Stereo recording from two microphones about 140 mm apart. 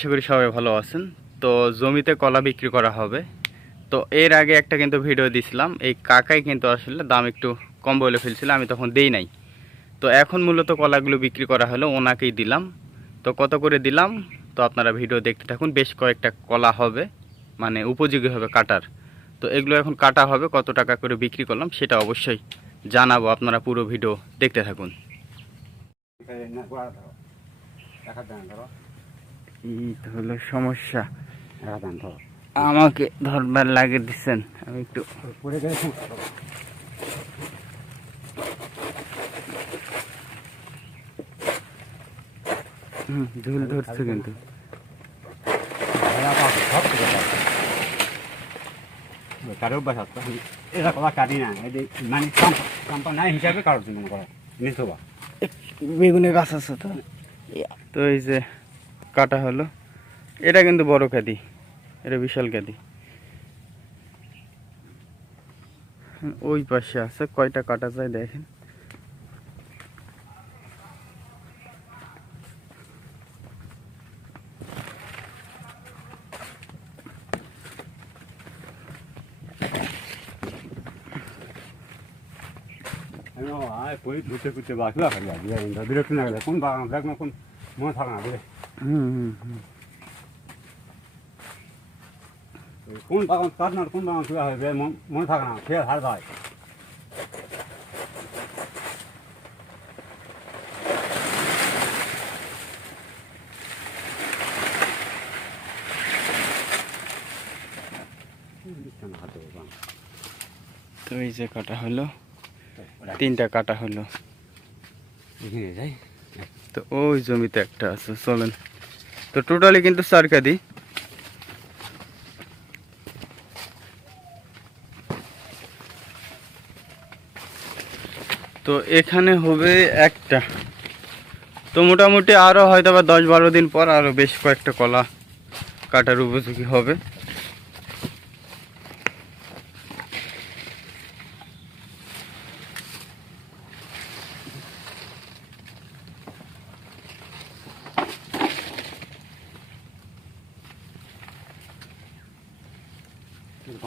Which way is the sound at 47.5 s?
80° left.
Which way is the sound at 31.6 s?
10° right (ahead or behind).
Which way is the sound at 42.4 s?
45° left (ahead or behind).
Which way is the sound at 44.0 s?
20° left (ahead or behind).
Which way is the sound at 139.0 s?
15° left (ahead or behind).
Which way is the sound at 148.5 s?
90° left.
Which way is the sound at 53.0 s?
70° left (ahead or behind).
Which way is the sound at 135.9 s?
20° left (ahead or behind).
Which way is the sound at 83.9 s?
65° left (ahead or behind).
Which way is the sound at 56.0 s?
40° left (ahead or behind).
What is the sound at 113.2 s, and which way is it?
Speech, 15° left (ahead or behind).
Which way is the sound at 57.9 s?
15° left (ahead or behind).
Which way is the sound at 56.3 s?
25° left (ahead or behind).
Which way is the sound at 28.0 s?
30° left (ahead or behind).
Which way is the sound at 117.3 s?
10° left (ahead or behind).